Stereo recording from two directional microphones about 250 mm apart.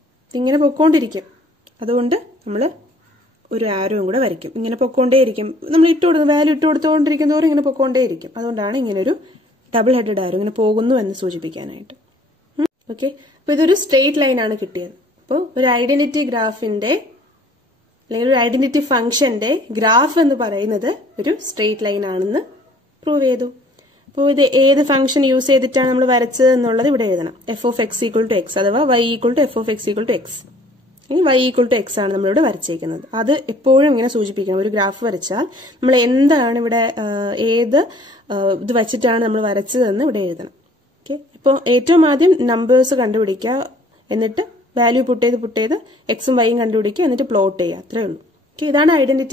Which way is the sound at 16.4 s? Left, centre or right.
Centre.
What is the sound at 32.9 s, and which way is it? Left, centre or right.
A woman's voice, centre.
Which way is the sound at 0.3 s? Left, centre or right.
Centre.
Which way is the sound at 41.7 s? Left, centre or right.
Centre.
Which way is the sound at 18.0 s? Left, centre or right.
Centre.